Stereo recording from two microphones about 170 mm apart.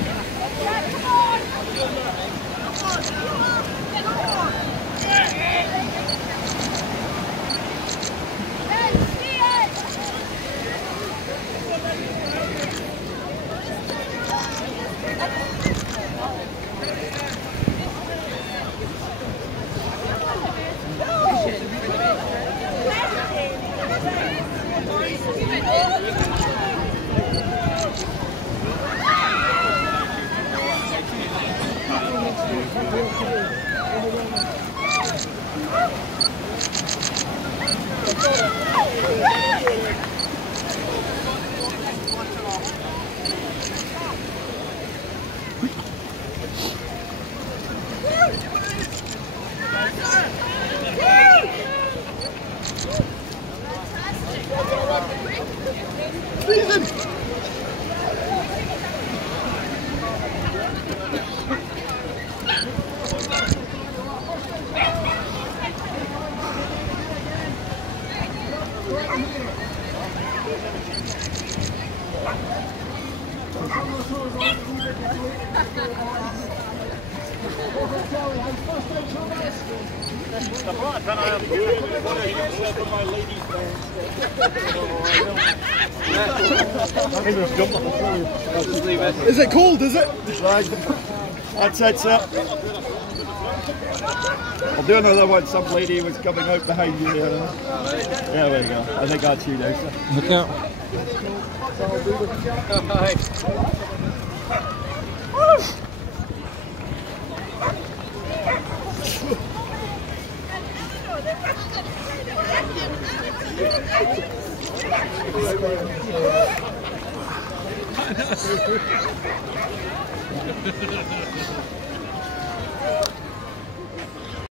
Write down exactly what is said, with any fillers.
Is it cold, is it? Right. That's it, sir. I'll do another one. Some lady was coming out behind you. Uh, there we go. I think that's you now, sir. Look out.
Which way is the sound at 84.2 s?
65° right (ahead or behind).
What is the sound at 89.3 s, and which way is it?
Speech, 75° right (ahead or behind).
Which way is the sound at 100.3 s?
30° right (ahead or behind).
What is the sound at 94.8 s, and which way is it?
A man's voice, 65° left (ahead or behind).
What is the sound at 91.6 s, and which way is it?
Speech, 55° left (ahead or behind).